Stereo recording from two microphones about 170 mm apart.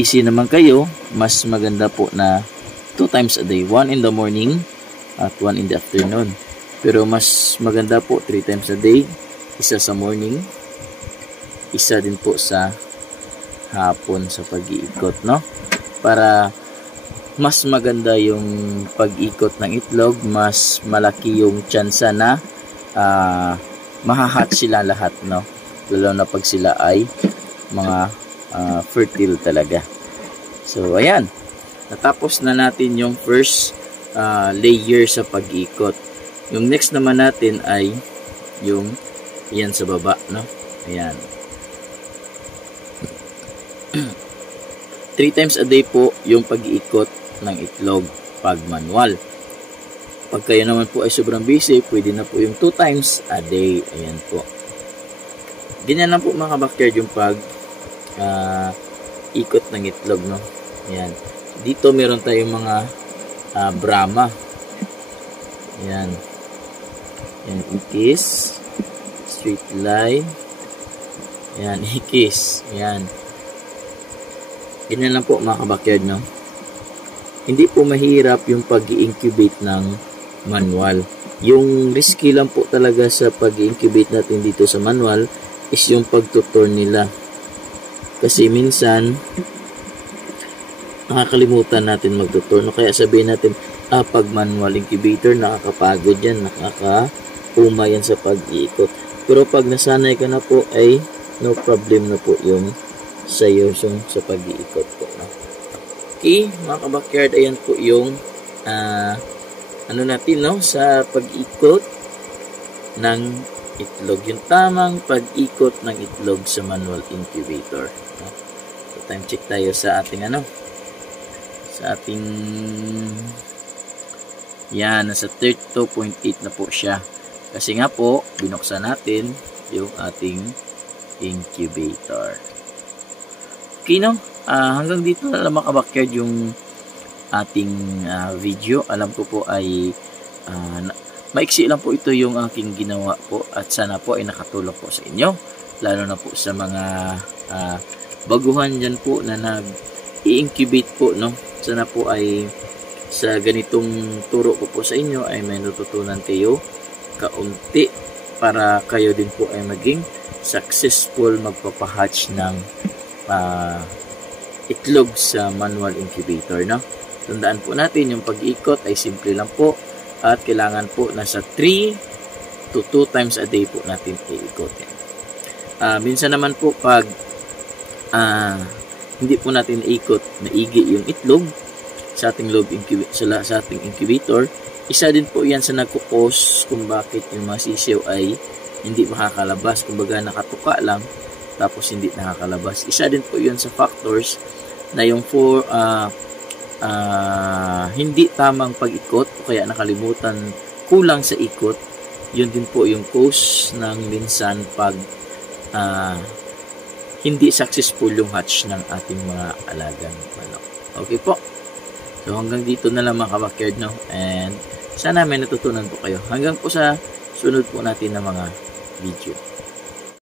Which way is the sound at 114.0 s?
Centre (ahead or behind).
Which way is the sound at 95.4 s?
25° right (ahead or behind).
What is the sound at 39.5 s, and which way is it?
Speech, centre (ahead or behind).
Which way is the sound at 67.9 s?
10° right (ahead or behind).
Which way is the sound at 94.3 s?
10° right (ahead or behind).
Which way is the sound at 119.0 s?
Centre (ahead or behind).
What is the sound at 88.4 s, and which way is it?
Speech, 25° right (ahead or behind).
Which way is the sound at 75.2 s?
15° right (ahead or behind).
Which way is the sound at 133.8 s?
5° right (ahead or behind).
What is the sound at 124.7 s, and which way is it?
Speech, 5° right (ahead or behind).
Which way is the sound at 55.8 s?
5° right (ahead or behind).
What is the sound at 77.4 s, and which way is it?
Speech, 15° right (ahead or behind).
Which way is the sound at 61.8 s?
10° right (ahead or behind).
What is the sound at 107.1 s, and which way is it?
Speech, centre (ahead or behind).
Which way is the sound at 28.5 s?
10° left (ahead or behind).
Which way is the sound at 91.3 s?
25° right (ahead or behind).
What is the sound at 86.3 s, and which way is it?
Speech, 20° right (ahead or behind).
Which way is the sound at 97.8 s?
25° right (ahead or behind).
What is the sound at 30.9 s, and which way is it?
Speech, 10° left (ahead or behind).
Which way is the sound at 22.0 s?
10° left (ahead or behind).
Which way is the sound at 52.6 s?
20° right (ahead or behind).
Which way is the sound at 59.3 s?
Centre (ahead or behind).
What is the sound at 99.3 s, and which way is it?
Speech, 30° right (ahead or behind).